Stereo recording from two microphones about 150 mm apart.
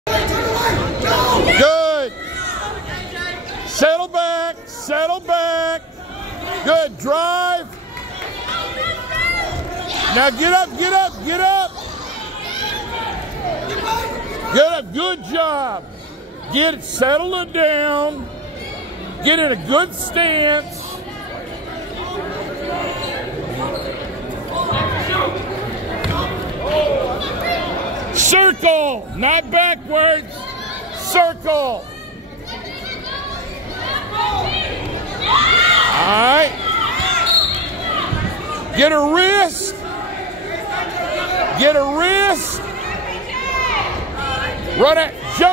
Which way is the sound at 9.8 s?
40° right (ahead or behind).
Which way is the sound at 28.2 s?
50° right (ahead or behind).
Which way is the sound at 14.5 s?
25° right (ahead or behind).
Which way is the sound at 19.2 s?
30° right (ahead or behind).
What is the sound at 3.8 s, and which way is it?
Music, 20° right (ahead or behind).